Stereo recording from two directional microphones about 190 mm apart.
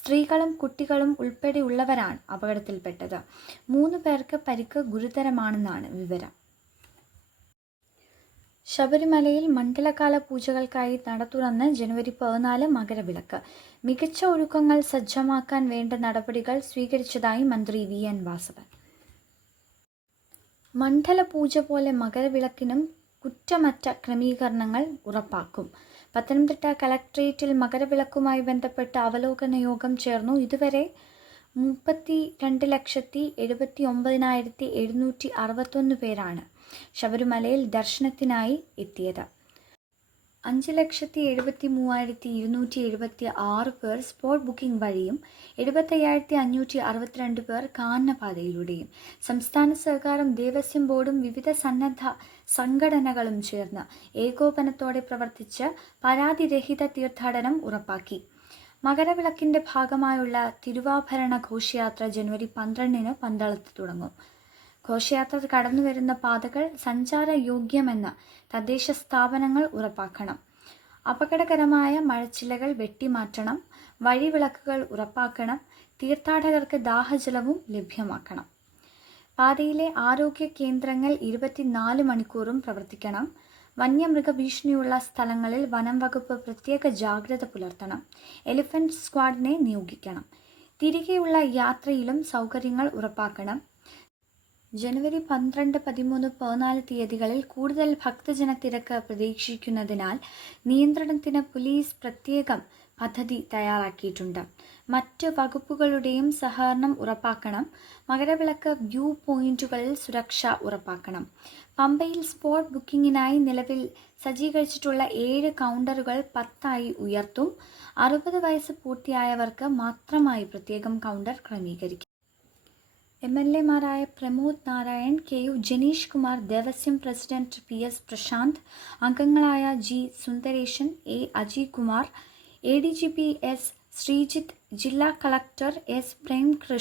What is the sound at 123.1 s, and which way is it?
Speech, 30° right (ahead or behind).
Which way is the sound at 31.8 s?
25° right (ahead or behind).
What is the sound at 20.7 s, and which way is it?
A woman's voice, 25° right (ahead or behind).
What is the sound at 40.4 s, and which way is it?
Speech, 25° right (ahead or behind).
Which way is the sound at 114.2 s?
25° right (ahead or behind).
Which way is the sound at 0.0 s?
25° right (ahead or behind).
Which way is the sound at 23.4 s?
25° right (ahead or behind).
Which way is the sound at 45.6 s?
20° right (ahead or behind).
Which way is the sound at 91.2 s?
25° right (ahead or behind).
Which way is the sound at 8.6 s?
25° right (ahead or behind).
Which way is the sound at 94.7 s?
20° right (ahead or behind).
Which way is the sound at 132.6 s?
35° right (ahead or behind).